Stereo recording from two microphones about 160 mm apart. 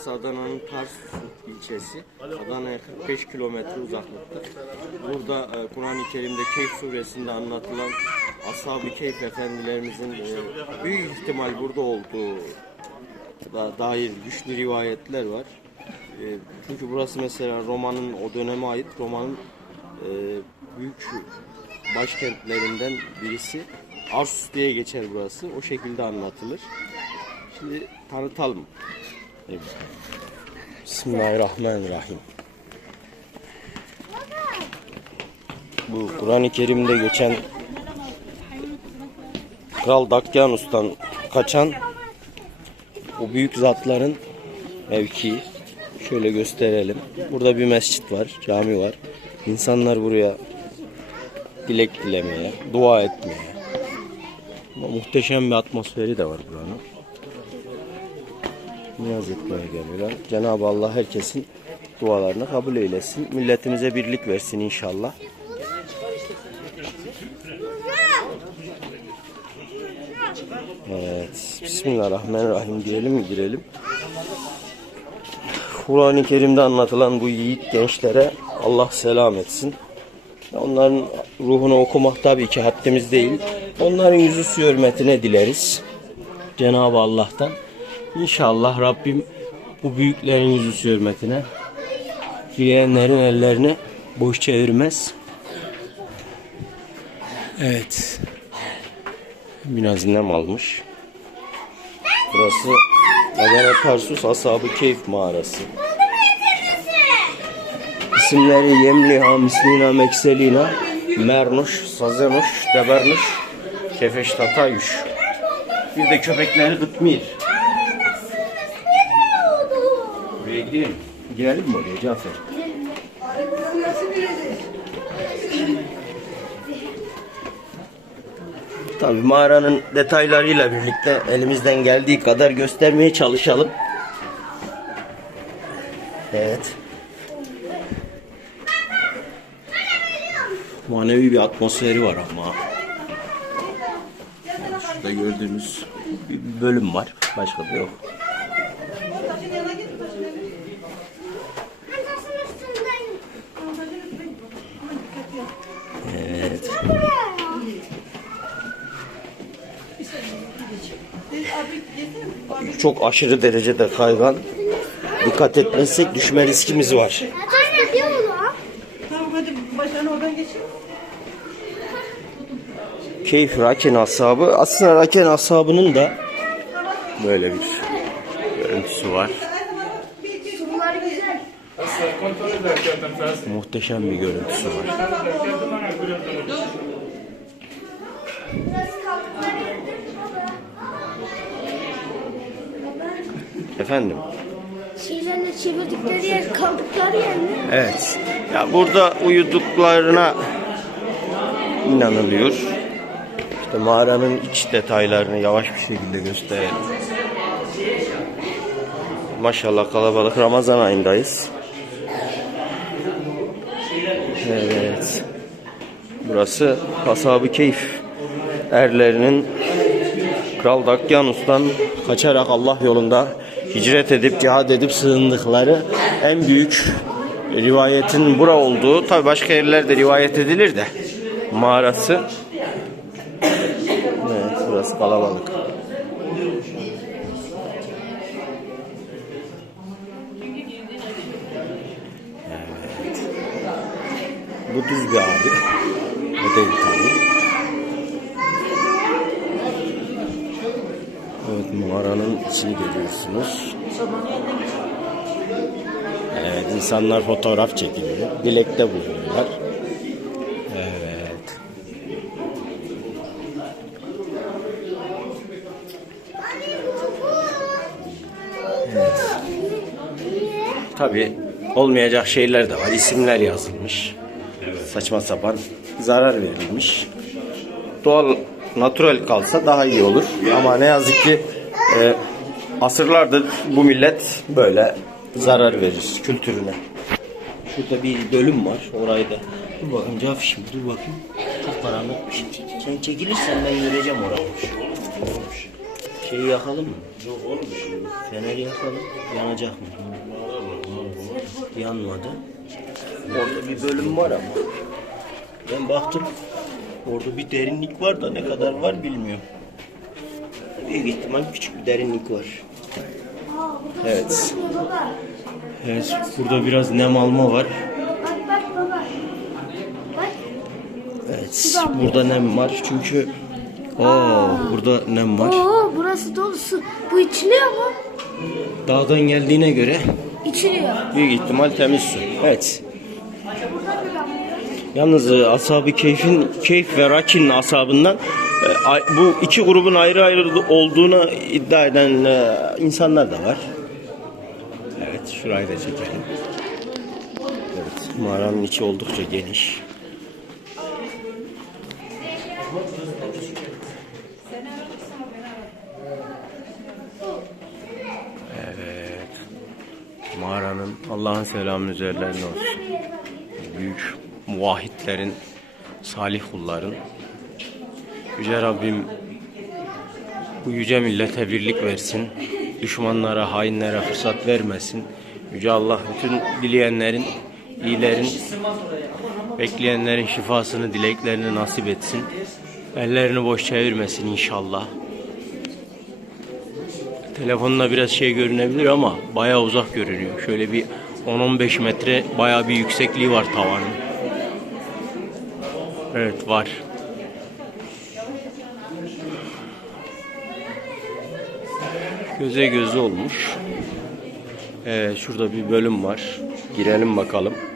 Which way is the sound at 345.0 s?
60° left (ahead or behind).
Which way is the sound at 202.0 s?
20° left (ahead or behind).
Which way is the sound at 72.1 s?
20° left (ahead or behind).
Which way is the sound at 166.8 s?
40° left (ahead or behind).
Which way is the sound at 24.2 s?
25° left (ahead or behind).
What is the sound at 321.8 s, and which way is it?
A man's voice, 50° left (ahead or behind).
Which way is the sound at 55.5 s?
35° left (ahead or behind).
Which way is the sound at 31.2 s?
65° left (ahead or behind).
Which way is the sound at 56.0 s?
20° left (ahead or behind).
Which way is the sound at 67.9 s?
15° right (ahead or behind).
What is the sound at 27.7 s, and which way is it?
Speech, 25° left (ahead or behind).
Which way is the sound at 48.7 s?
60° left (ahead or behind).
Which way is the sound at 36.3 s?
45° left (ahead or behind).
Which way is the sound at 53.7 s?
55° right (ahead or behind).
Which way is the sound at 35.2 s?
10° left (ahead or behind).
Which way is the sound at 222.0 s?
30° left (ahead or behind).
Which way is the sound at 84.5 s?
35° left (ahead or behind).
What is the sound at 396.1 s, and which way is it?
A man's voice, centre (ahead or behind).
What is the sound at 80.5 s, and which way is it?
Speech, 25° left (ahead or behind).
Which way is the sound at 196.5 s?
35° right (ahead or behind).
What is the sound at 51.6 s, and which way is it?
Speech, 40° left (ahead or behind).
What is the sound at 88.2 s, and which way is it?
Speech, 30° left (ahead or behind).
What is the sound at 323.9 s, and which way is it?
A man's voice, 90° left.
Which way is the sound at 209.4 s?
Centre (ahead or behind).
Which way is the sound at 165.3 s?
25° left (ahead or behind).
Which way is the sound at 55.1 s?
50° left (ahead or behind).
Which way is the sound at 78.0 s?
25° left (ahead or behind).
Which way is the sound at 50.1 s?
30° left (ahead or behind).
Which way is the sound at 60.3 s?
25° left (ahead or behind).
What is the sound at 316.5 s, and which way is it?
A man's voice, 65° left (ahead or behind).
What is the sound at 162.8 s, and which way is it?
Speech, 25° left (ahead or behind).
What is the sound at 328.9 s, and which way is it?
Speech, 90° left.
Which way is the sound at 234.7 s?
15° left (ahead or behind).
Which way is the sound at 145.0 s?
25° left (ahead or behind).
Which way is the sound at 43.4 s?
50° left (ahead or behind).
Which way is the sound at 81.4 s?
45° left (ahead or behind).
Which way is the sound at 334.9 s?
40° left (ahead or behind).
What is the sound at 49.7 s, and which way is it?
Speech, 50° left (ahead or behind).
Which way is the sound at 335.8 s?
50° left (ahead or behind).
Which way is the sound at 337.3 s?
55° left (ahead or behind).